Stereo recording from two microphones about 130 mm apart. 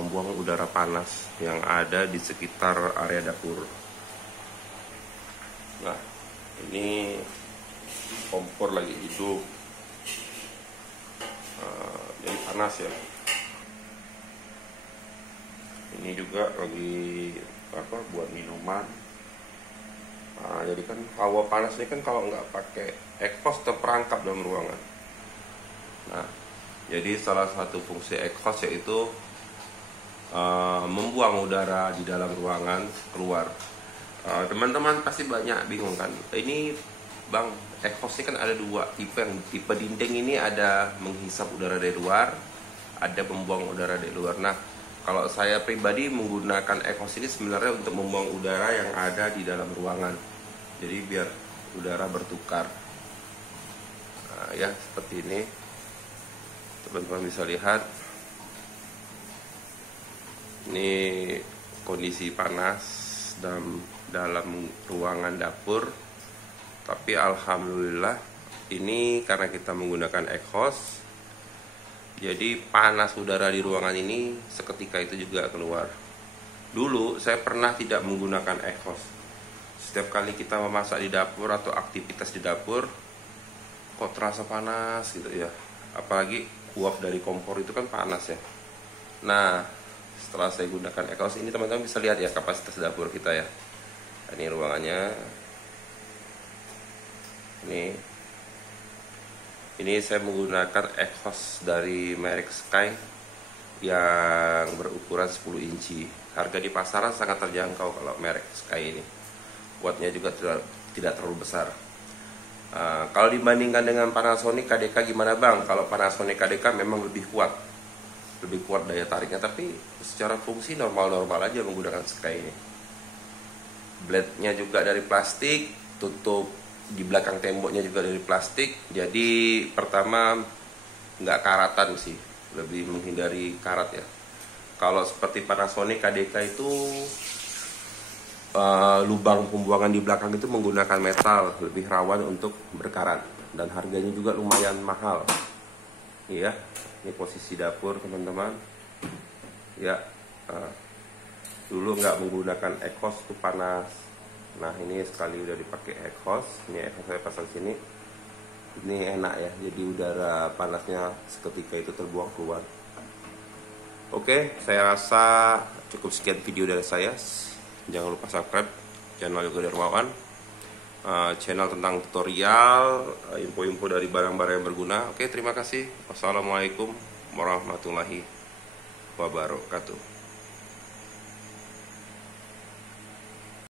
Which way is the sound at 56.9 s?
5° left (ahead or behind).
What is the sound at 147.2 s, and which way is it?
Speech, 20° right (ahead or behind).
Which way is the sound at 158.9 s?
20° right (ahead or behind).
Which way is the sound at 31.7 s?
5° right (ahead or behind).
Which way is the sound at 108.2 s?
10° left (ahead or behind).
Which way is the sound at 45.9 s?
5° left (ahead or behind).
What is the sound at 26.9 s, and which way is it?
Speech, 10° left (ahead or behind).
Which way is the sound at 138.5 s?
5° left (ahead or behind).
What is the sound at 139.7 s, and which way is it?
Speech, 15° right (ahead or behind).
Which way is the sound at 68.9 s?
10° left (ahead or behind).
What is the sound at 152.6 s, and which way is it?
Speech, 15° right (ahead or behind).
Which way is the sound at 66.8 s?
5° left (ahead or behind).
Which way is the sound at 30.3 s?
5° left (ahead or behind).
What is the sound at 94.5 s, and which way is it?
Speech, centre (ahead or behind).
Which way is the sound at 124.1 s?
10° left (ahead or behind).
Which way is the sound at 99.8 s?
Centre (ahead or behind).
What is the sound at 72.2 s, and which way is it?
Speech, 10° left (ahead or behind).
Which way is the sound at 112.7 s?
5° left (ahead or behind).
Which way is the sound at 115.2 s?
10° left (ahead or behind).